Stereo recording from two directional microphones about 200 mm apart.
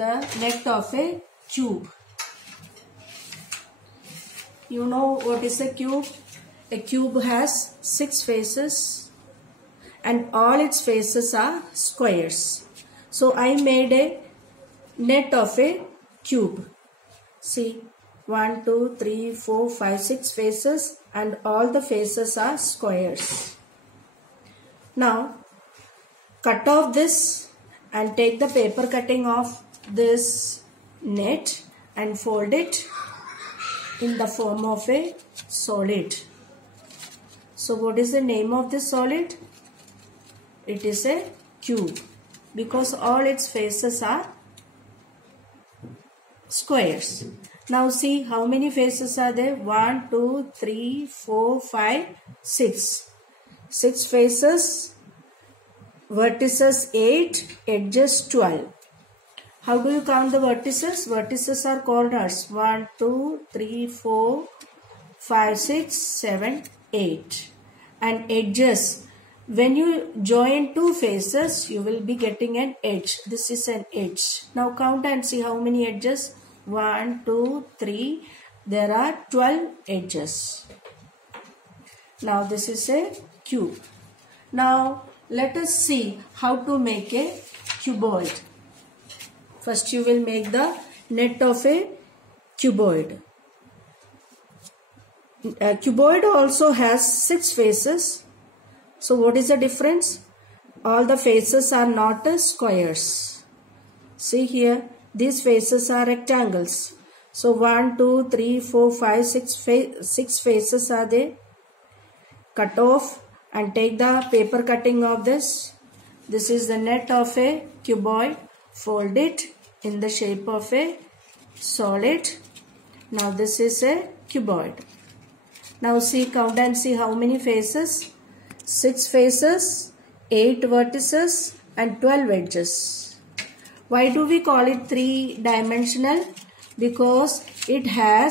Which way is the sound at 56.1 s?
50° right (ahead or behind).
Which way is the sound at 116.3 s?
45° right (ahead or behind).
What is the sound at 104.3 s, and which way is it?
A woman's voice, 55° right (ahead or behind).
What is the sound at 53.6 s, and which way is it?
A woman's voice, 45° right (ahead or behind).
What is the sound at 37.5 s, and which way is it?
A woman's voice, 45° right (ahead or behind).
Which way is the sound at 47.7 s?
35° right (ahead or behind).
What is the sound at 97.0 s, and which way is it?
A woman's voice, 55° right (ahead or behind).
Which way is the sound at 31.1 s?
45° right (ahead or behind).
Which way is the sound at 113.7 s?
55° right (ahead or behind).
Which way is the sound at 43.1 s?
40° right (ahead or behind).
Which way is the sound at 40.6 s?
45° right (ahead or behind).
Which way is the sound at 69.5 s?
40° right (ahead or behind).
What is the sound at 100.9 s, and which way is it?
A woman's voice, 50° right (ahead or behind).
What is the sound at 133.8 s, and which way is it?
A woman's voice, 50° right (ahead or behind).